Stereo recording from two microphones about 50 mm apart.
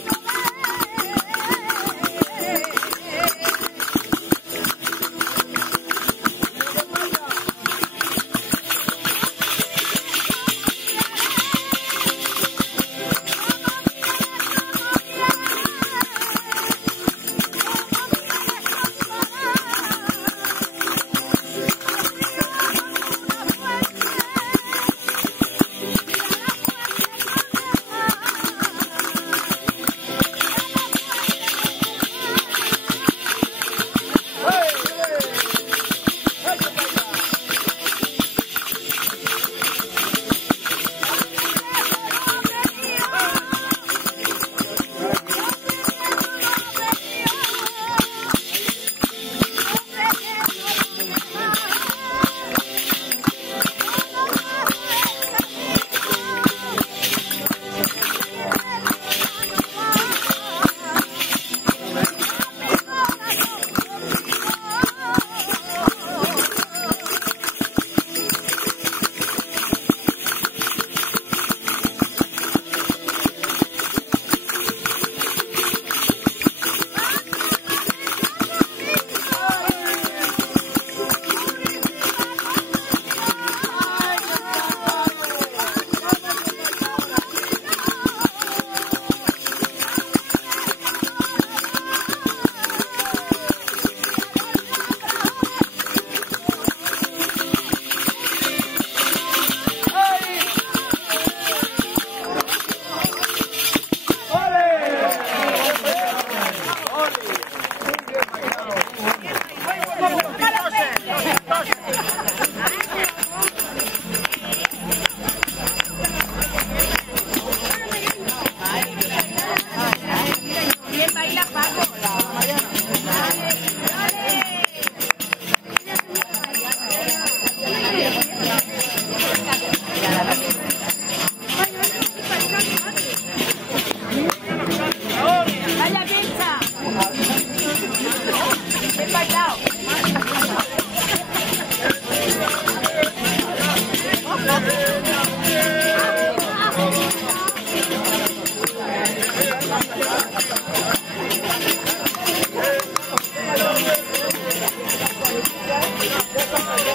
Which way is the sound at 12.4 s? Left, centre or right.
Centre.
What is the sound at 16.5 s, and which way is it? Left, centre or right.
Music, left.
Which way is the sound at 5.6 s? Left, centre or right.
Left.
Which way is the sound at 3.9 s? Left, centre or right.
Left.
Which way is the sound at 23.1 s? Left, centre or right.
Left.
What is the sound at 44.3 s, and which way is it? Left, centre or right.
Rodents, left.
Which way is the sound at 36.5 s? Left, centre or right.
Centre.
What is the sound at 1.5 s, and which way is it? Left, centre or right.
Music, left.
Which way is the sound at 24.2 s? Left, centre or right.
Left.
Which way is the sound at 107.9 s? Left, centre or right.
Right.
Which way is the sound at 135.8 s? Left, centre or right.
Left.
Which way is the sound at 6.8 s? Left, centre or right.
Left.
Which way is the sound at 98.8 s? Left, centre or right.
Centre.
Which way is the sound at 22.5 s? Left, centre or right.
Left.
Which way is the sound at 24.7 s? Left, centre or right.
Left.